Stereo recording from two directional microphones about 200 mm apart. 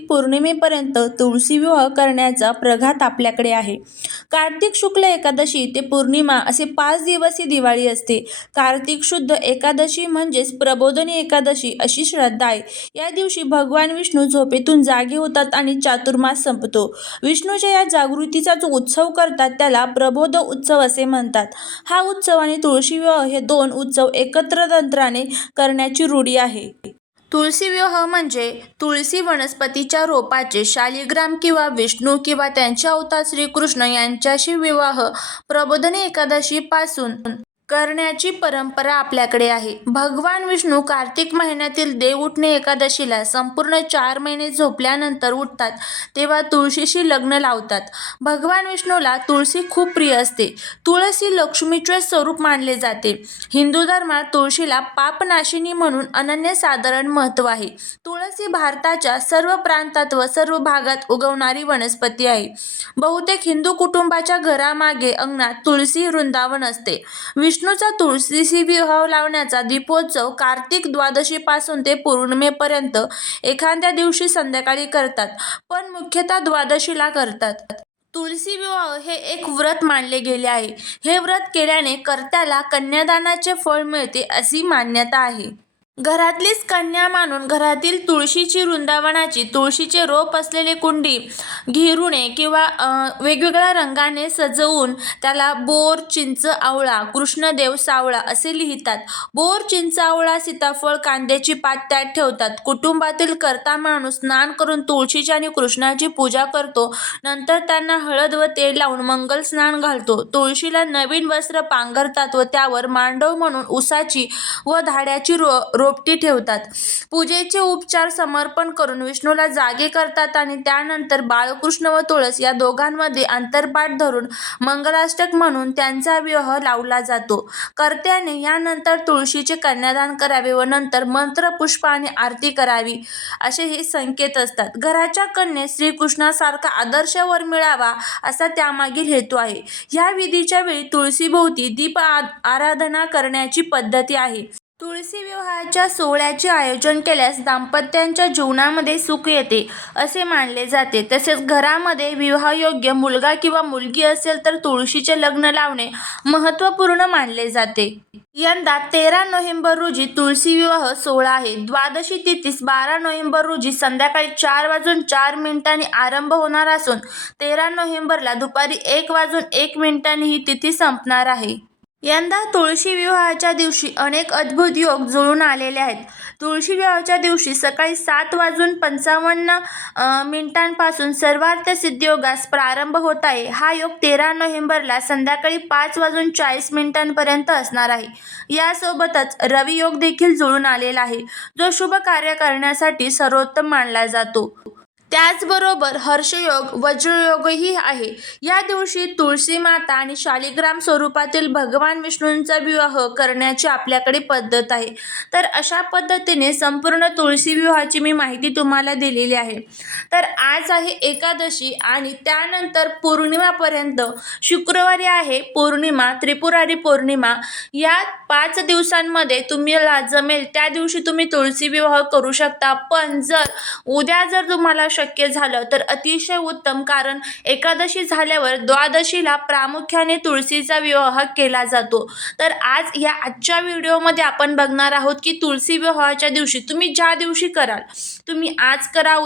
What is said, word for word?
पौर्णिमेपर्यंत तुळशी विवाह करण्याचा प्रघात आपल्याकडे आहे. कार्तिक शुक्ल एकादशी ते पौर्णिमा असे पाच दिवस ही दिवाळी असते. कार्तिक शुद्ध एकादशी म्हणजेच प्रबोधिनी एकादशी अशी श्रद्धा आहे. या दिवशी भगवान विष्णू झोपेतून जागे होतात आणि चातुर्मास संपतो. विष्णूच्या या जागृतीचा जो उत्सव करतात त्याला प्रबोध उत्सव असे म्हणतात. हा उत्सव आणि तुळशी विवाह हे दोन उत्सव एकत्र तंत्राने करण्याची रूढी आहे. तुळशी विवाह म्हणजे तुळशी वनस्पतीच्या रोपाचे शालिग्राम किंवा विष्णू किंवा त्यांचे अवतार श्रीकृष्ण यांच्याशी विवाह प्रबोधिनी एकादशीपासून करण्याची परंपरा आपल्याकडे आहे. भगवान विष्णू कार्तिक महिन्यातील देव उठणे एकादशीला संपूर्ण चार महिने झोपल्यानंतर उठतात तेव्हा तुळशीशी लग्न लावतात. भगवान विष्णूला तुळशी खूप प्रिय असते. तुळस ही लक्ष्मीचे स्वरूप मानले जाते. हिंदू धर्मात तुळशीला पापनाशिनी म्हणून अनन्यसाधारण महत्त्व आहे. तुळस ही भारताच्या सर्व प्रांतात व सर्व भागात उगवणारी वनस्पती आहे. बहुतेक हिंदू कुटुंबाच्या घरामागे अंगणात तुळशी वृंदावन असते. विष्णूचा तुळशीशी विवाह लावण्याचा दीपोत्सव कार्तिक द्वादशीपासून ते पौर्णिमेपर्यंत एखाद्या दिवशी संध्याकाळी करतात, पण मुख्यतः द्वादशीला करतात. तुळशी विवाह हे एक व्रत मानले गेले आहे. हे व्रत केल्याने कर्त्याला कन्यादानाचे फळ मिळते अशी मान्यता आहे. घरातलीच कन्या मानून घरातील तुळशीची वृंदावनाची तुळशीचे रोप असलेली कुंडी घेरुणे किंवा वेगवेगळ्या रंगाने सजवून त्याला बोर, चिंच, आवळा, कृष्णदेव, सावळा असे लिहितात. बोर, चिंच, आवळा, सीताफळ, कांद्याची पात त्यात ठेवतात. कुटुंबातील कर्ता माणूस स्नान करून तुळशीची आणि कृष्णाची पूजा करतो. नंतर त्यांना हळद व तेल लावून मंगल स्नान घालतो. तुळशीला नवीन वस्त्र पांघरतात व त्यावर मांडव म्हणून उसाची व धाड्याची रो रोपटी ठेवतात. पूजेचे उपचार समर्पण करून विष्णूला जागे करतात आणि त्यानंतर बाळकृष्ण व तुळस या दोघांमध्ये अंतरपाठ धरून मंगलाष्टक म्हणून त्यांचा विवाह लावला जातो. कर्त्याने यानंतर तुळशीचे कन्यादान करावे व नंतर मंत्र, पुष्प आणि आरती करावी असे हे संकेत असतात. घराच्या कन्येस श्रीकृष्णासारखा आदर्श वर मिळावा असा त्यामागील हेतू आहे. या विधीच्या वेळी तुळशीभोवती दीप आराधना करण्याची पद्धती आहे. तुळशी विवाहाच्या सोहळ्याचे आयोजन केल्यास दाम्पत्यांच्या जीवनामध्ये सुख येते असे मानले जाते. तसेच घरामध्ये विवाहयोग्य मुलगा किंवा मुलगी असेल तर तुळशीचे लग्न लावणे महत्त्वपूर्ण मानले जाते. यंदा तेरा नोव्हेंबर रोजी तुळशी विवाह सोहळा आहे. द्वादशी तिथीस बारा नोव्हेंबर रोजी संध्याकाळी चार वाजून चार मिनिटांनी आरंभ होणार असून तेरा नोव्हेंबरला दुपारी एक वाजून एक मिनिटांनी ही तिथी संपणार आहे. यंदा तुळशी विवाहाच्या दिवशी अनेक अद्भुत योग जुळून आलेले आहेत. तुळशी विवाहाच्या दिवशी सकाळी सात वाजून पंचावन्न मिनिटांपासून सर्वार्थ सिद्धियोगास प्रारंभ होत आहे. हा योग तेरा नोव्हेंबरला संध्याकाळी पाच वाजून चाळीस मिनिटांपर्यंत असणार आहे. यासोबतच रवी योग देखील जुळून आलेला आहे, जो शुभ कार्य करण्यासाठी सर्वोत्तम मानला जातो. त्याचबरोबर हर्षयोग, वज्रयोगही आहे. या दिवशी तुळशी माता आणि शालिग्राम स्वरूपातील भगवान विष्णूंचा विवाह करण्याची आपल्याकडे पद्धत आहे. तर अशा पद्धतीने संपूर्ण तुळशी विवाहाची मी माहिती तुम्हाला दिलेली आहे. तर आज आहे एकादशी आणि त्यानंतर पौर्णिमापर्यंत शुक्रवारी आहे पौर्णिमा, त्रिपुरारी पौर्णिमा. या पाच दिवसांमध्ये तुम्हाला जमेल त्या दिवशी तुम्ही तुळशी विवाह करू शकता. पण जर उद्या जर तुम्हाला शक्य झालं तर अतिशय उत्तम, कारण एकादशी झाल्यावर द्वादशीला प्रामुख्याने तुळशीचा विवाह केला जातो. तर आज या आजच्या व्हिडिओमध्ये आपण बघणार आहोत की तुळशी विवाहाच्या दिवशी तुम्ही ज्या दिवशी कराल, तुम्ही आज करा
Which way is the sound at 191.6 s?
10° left (ahead or behind).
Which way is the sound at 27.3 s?
15° left (ahead or behind).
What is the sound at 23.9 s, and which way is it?
A woman's voice, 20° left (ahead or behind).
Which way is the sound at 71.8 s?
20° left (ahead or behind).